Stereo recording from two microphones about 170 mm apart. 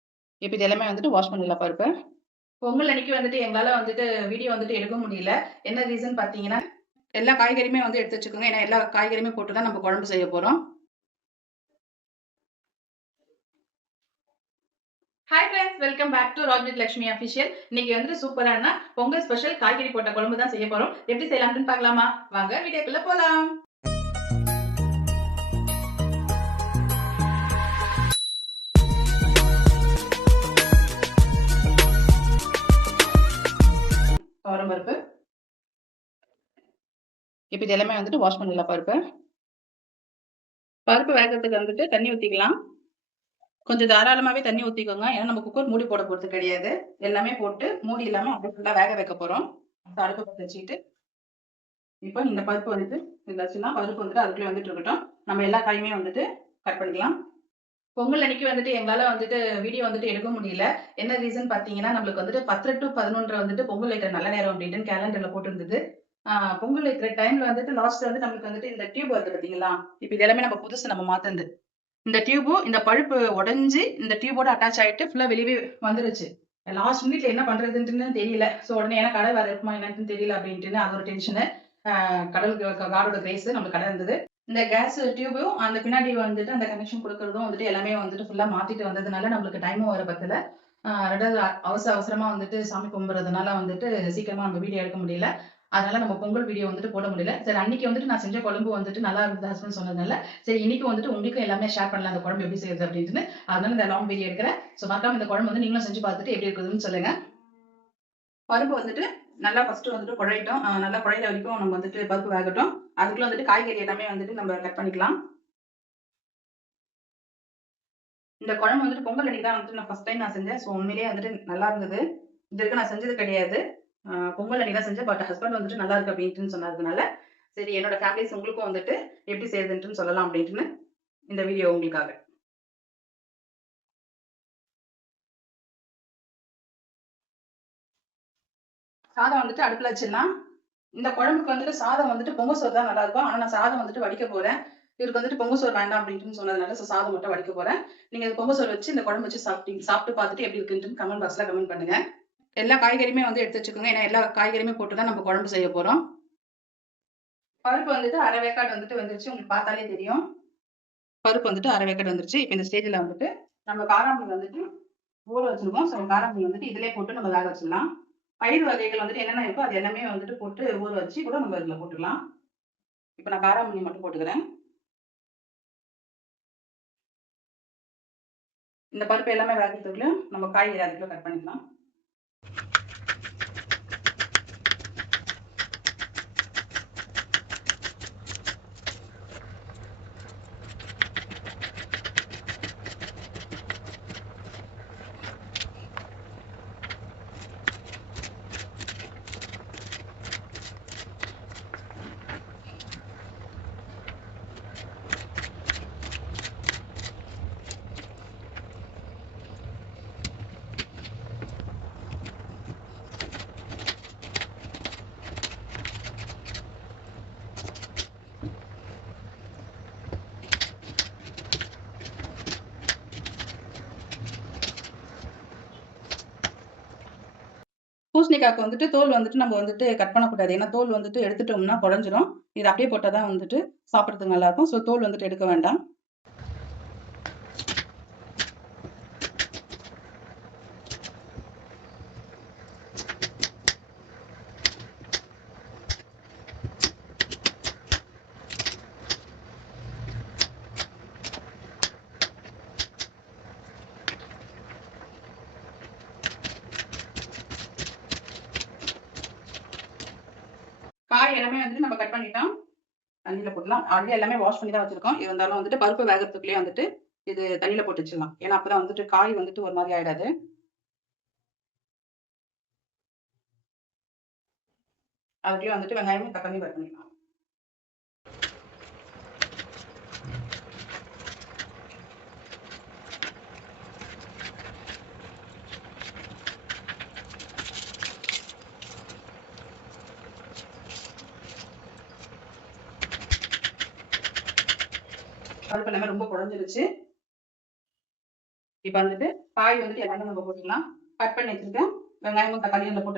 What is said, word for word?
இப்போ இது எல்லாமே வந்துட்டு வாஷ் பண்ணிடலாம் பருப்பு. பொங்கல் அன்னைக்கு வந்துட்டு எங்களால் வந்துட்டு வீடியோ வந்துட்டு எடுக்க முடியல. என்ன ரீசன் பார்த்தீங்கன்னா, எல்லா காய்கறியுமே வந்து எடுத்து வச்சுக்கோங்க. ஏன்னா எல்லா காய்கறியுமே போட்டு தான் நம்ம குழம்பு செய்ய போகிறோம். Hi friends, welcome back to Raj with Lakshmi official. இன்னைக்கு வந்துட்டு சூப்பரான பொங்கல் ஸ்பெஷல் காய்கறி போட்ட குழம்பு தான் செய்ய போகிறோம். எப்படி செய்யலாம்னு பார்க்கலாமா? வாங்க வீடியோக்குள்ள போகலாம். பருப்பு இப்போ இது எல்லாமே வந்துட்டு வாஷ் பண்ணிடலாம். பருப்பு பருப்பு வேகிறதுக்கு வந்துட்டு தண்ணி ஊற்றிக்கலாம். கொஞ்சம் தாராளமாகவே தண்ணி ஊற்றிக்கோங்க. ஏன்னா நம்ம குக்கர் மூடி போட போகிறது கிடையாது. எல்லாமே போட்டு மூடி இல்லாமல் அப்படியே ஃபுல்லாக வேக வைக்க போகிறோம். அடுப்பு பற்ற வச்சுக்கிட்டு இப்போ இந்த பருப்பு வந்துட்டு இருந்தாச்சுன்னா பருப்பு வந்துட்டு அதுக்குள்ளே வந்துட்டு இருக்கட்டும். நம்ம எல்லா காயுமே வந்துட்டு கட் பண்ணிக்கலாம். பொங்கல் அன்னைக்கு வந்துட்டு எங்களால் வந்துட்டு வீடியோ வந்துட்டு எடுக்க முடியல. என்ன ரீசன் பார்த்தீங்கன்னா, நம்மளுக்கு வந்துட்டு பத்து டு பதினொன்று வந்துட்டு பொங்கல் வைக்கிற நல்ல நேரம் அப்படின்ட்டு கேலண்டரில் போட்டுருந்தது. பொங்கல் வைக்கிற டைம்ல வந்துட்டு லாஸ்ட் வந்து நம்மளுக்கு வந்துட்டு இந்த டியூப் வருது பார்த்தீங்களா? இப்போ இது எல்லாமே நம்ம புதுசு நம்ம மாத்தந்து இந்த டியூபும் இந்த பழுப்பு உடஞ்சி இந்த டியூபோட அட்டாச் ஆகிட்டு ஃபுல்லாக வெளியே வந்துருச்சு. லாஸ்ட் மினிட்ல என்ன பண்றதுன்னு தெரியல. ஸோ உடனே ஏன்னா கடை வேற இருக்குமா என்னன்னு தெரியல அப்படின்ட்டு அது ஒரு டென்ஷனு. கடவுளுக்கு காடோட கிரேஸ் நம்மளுக்கு கடை இருந்தது. இந்த கேஸ் டியூபும் அந்த பின்னாடி வந்துட்டு அந்த கனெக்ஷன் கொடுக்கறதும் வந்துட்டு எல்லாமே வந்துட்டு ஃபுல்லா மாத்திட்டு வந்ததுனால நம்மளுக்கு டைமும் வர பத்தல. ரெண்டாவது அவசர அவசரமா வந்துட்டு சாமி கும்பிட்றதுனால வந்துட்டு சீக்கிரமா நம்ம வீடியோ எடுக்க முடியல. அதனால நம்ம பொங்கல் வீடியோ வந்துட்டு போட முடியல. சரி, அன்னைக்கு வந்துட்டு நான் செஞ்ச குழம்பு வந்துட்டு நல்லா இருந்தது ஹஸ்பண்ட் சொன்னதுனால சரி இன்னைக்கு வந்துட்டு உங்களுக்கும் எல்லாமே ஷேர் பண்ணலாம் அந்த குழம்பு எப்படி செய்யுது அப்படின்னு. அதனால இந்த லாங் வீடியோ எடுக்கிறேன். ஸோ மறக்காம இந்த குழம்பு வந்து நீங்களும் செஞ்சு பார்த்துட்டு எப்படி இருக்குதுன்னு சொல்லுங்க. பருப்பு வந்துட்டு நல்லா ஃபர்ஸ்ட் வந்துட்டு குழையட்டும். நல்லா குழையிற வரைக்கும் நம்ம வந்துட்டு பருப்பு வேகட்டும். அதுக்குள்ள வந்துட்டு காய்கறி எல்லாமே வந்துட்டு நம்ம கட் பண்ணிக்கலாம். இந்த குழம்பு வந்துட்டு பொங்கல் அன்னைக்கு தான் வந்துட்டு நான் ஃபர்ஸ்ட் டைம் நான் செஞ்சேன். ஸோ உண்மையிலேயே வந்துட்டு நல்லா இருந்தது. இது வரைக்கும் நான் செஞ்சது கிடையாது. பொங்கல் அன்னைக்கு தான் செஞ்சேன். பட் ஹஸ்பண்ட் வந்துட்டு நல்லா இருக்கு அப்படின்ட்டு சொன்னதுனால சரி என்னோட ஃபேமிலிஸ் உங்களுக்கும் வந்துட்டு எப்படி செய்யுதுன்ட்டு சொல்லலாம் அப்படின்ட்டு இந்த வீடியோ உங்களுக்காக. சாதம் வந்துட்டு அடுப்புல வச்சிடலாம். இந்த குழம்புக்கு வந்துட்டு சாதம் வந்துட்டு பொங்கல் சோறு தான் நல்லா இருக்கும். ஆனா நான் சாதம் வந்துட்டு வடிக்க போறேன். இவருக்கு வந்துட்டு பொங்கல் சோறு வேண்டாம் அப்படின்னு சொன்னதுனால சாதம் மட்டும் வடிக்க போறேன். நீங்க பொங்கல் சோறு வச்சு இந்த குழம்பு வச்சு சாப்பிட்டீங்க சாப்பிட்டு பார்த்துட்டு எப்படி இருக்குன்னு கமெண்ட் பாக்ஸ்ல கமெண்ட் பண்ணுங்க. எல்லா காய்கறியுமே வந்து எடுத்து வச்சுக்கோங்க. ஏன்னா எல்லா காய்கறியுமே போட்டு தான் நம்ம குழம்பு செய்ய போறோம். பருப்பு வந்துட்டு அரை வேக்காடு வந்துட்டு வந்துருச்சு. உங்களுக்கு பார்த்தாலே தெரியும். பருப்பு வந்துட்டு அரை வேக்காடு வந்துருச்சு. இப்போ இந்த ஸ்டேஜில் வந்துட்டு நம்ம காராமணி வந்துட்டு ஊற வச்சிருக்கோம். ஸோ காராமணி வந்துட்டு இதிலே போட்டு நம்ம வேக வச்சிடலாம். பயிர் வகைகள் வந்துட்டு என்னென்ன இருக்கோ அது எல்லாமே வந்துட்டு போட்டு ஊற வச்சு கூட நம்ம இதில் போட்டுடலாம். இப்போ நான் காராமணி மட்டும் போட்டுக்கிறேன். இந்த பருப்பு எல்லாமே வேகிறதுக்குள்ள நம்ம காய்கறி அதுக்குள்ள கட் பண்ணிக்கலாம். பூசணிக்காய்க்கு வந்துட்டு தோல் வந்துட்டு நம்ம வந்துட்டு கட் பண்ணக்கூடாது. ஏன்னா தோல் வந்துட்டு எடுத்துட்டோம்னா குறைஞ்சிரும். இது அப்படியே போட்டால் தான் வந்துட்டு சாப்பிட்றதுக்கு நல்லா இருக்கும். ஸோ தோல் வந்துட்டு எடுக்க வேண்டாம். காய் எல்லாமே வந்துட்டு நம்ம கட் பண்ணிட்டோம். தண்ணியில் போடலாம். ஆல்ரெடி எல்லாமே வாஷ் பண்ணி தான் வச்சிருக்கோம். இருந்தாலும் வந்துட்டு பருப்பு வேகிறதுக்குள்ளேயே வந்துட்டு இது தண்ணியில் போட்டு வச்சிடலாம். ஏன்னா அப்பதான் வந்துட்டு காய் வந்துட்டு ஒரு மாதிரி ஆயிடாது. அதுக்குள்ளேயே வந்துட்டு வெங்காயமும் தக்காளி கட் பண்ணிக்கலாம். பருப்பு எல்லாமே ரொம்ப குழஞ்சிருச்சு. இப்ப வந்துட்டு காய் வந்துட்டு எல்லாமே நம்ம போட்டுக்கலாம். கட் பண்ணி வச்சிருக்கேன் வெங்காயமும் தக்காளியும் போட்டு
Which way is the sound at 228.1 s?
55° left (ahead or behind).